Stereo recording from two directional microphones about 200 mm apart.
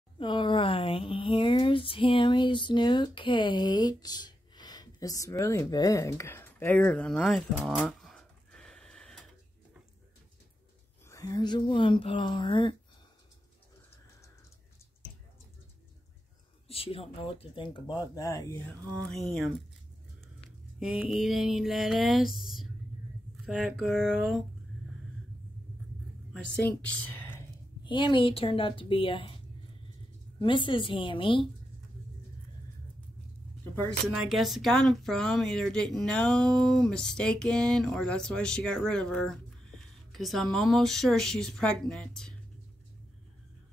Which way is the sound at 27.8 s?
25° left (ahead or behind).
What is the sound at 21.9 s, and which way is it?
Speech, centre (ahead or behind).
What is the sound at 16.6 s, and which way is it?
Speech, 30° left (ahead or behind).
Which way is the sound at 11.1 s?
15° left (ahead or behind).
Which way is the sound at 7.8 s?
Centre (ahead or behind).